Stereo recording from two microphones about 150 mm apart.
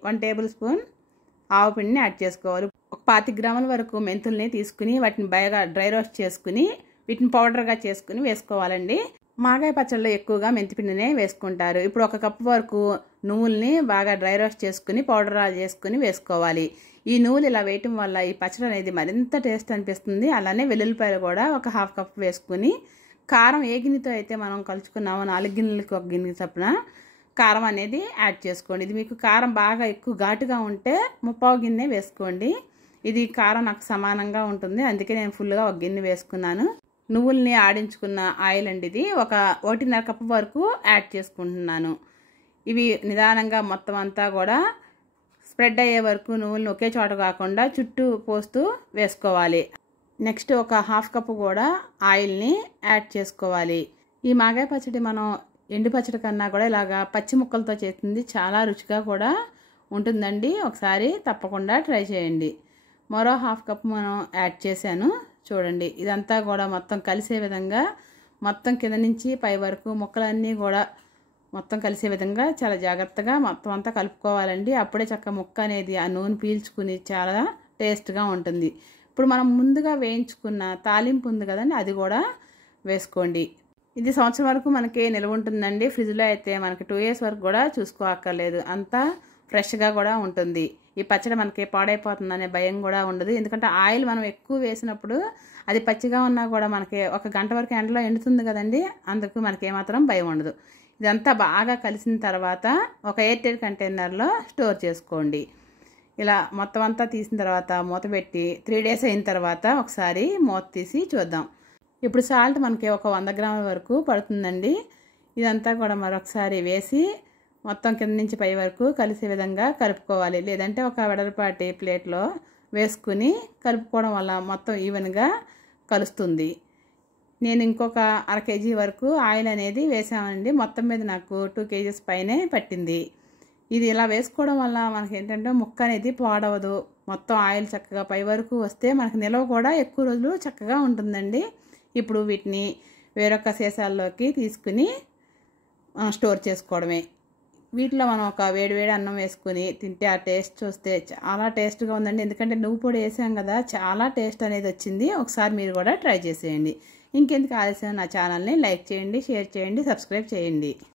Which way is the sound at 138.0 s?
25° left (ahead or behind).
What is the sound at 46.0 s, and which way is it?
A woman's voice, 25° left (ahead or behind).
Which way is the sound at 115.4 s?
30° left (ahead or behind).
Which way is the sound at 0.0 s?
20° left (ahead or behind).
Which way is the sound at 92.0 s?
25° left (ahead or behind).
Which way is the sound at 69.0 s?
30° left (ahead or behind).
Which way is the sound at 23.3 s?
25° left (ahead or behind).